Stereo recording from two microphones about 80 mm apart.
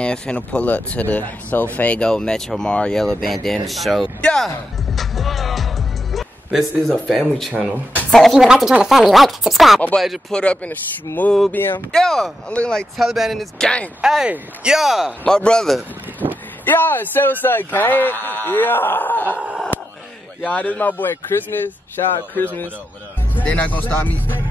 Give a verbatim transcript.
And finna pull up to the Sofego Metro Mall Yellow Bandana show. Yeah! This is a family channel. So if you would like to join the family, like, subscribe. My boy just put up in a smooth B M. Yeah! I'm looking like Taliban in this gang. Hey! Yeah! My brother. Yeah! Say what's up, gang. Yeah! Yeah, this is my boy Christmas. Shout out Christmas. What up, what up, what up? They're not gonna stop me.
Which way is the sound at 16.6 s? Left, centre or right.
Left.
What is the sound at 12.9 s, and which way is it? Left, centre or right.
Speech, centre.